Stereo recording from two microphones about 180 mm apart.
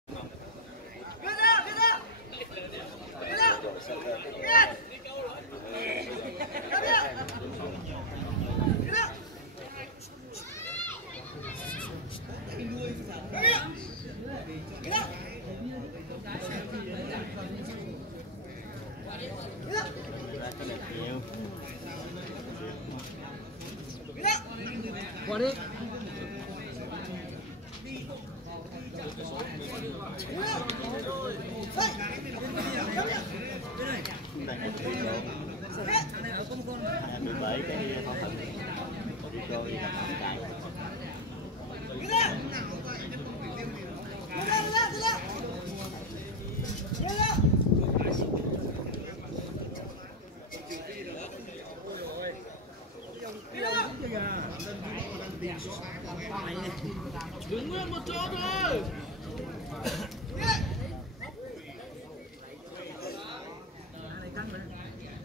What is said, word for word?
Qua đi. mười bảy cái thỏa thuận đi chơi cái đứng nguyên một chỗ thôi.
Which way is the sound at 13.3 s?
30° left (ahead or behind).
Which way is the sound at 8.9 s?
40° left (ahead or behind).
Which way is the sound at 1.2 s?
55° left (ahead or behind).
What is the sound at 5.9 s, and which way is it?
Chatter, 60° right (ahead or behind).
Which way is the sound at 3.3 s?
55° left (ahead or behind).